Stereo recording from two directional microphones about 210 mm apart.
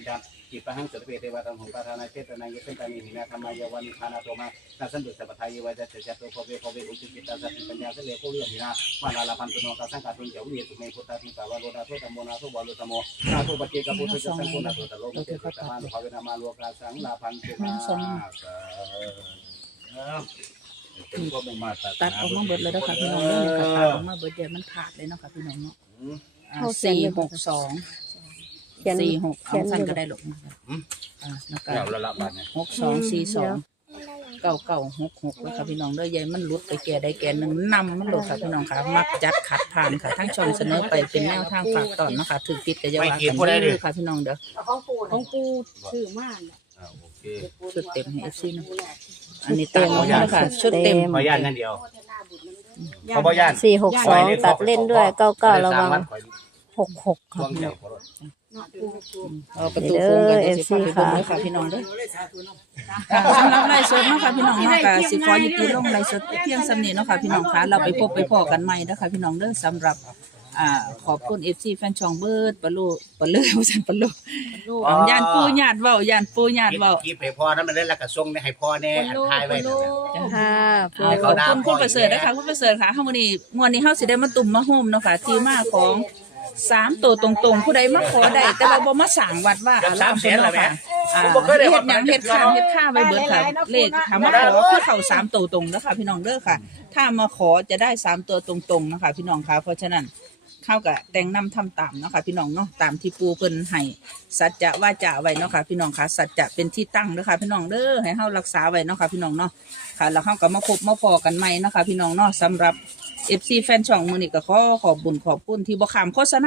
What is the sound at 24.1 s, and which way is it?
Speech, 50° right (ahead or behind).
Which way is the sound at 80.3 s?
45° left (ahead or behind).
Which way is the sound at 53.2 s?
5° left (ahead or behind).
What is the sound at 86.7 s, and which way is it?
A woman's voice, 55° right (ahead or behind).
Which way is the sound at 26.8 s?
45° right (ahead or behind).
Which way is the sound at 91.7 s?
50° right (ahead or behind).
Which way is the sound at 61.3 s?
45° right (ahead or behind).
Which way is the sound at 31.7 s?
Centre (ahead or behind).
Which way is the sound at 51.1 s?
Centre (ahead or behind).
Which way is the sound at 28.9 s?
45° right (ahead or behind).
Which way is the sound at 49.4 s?
40° right (ahead or behind).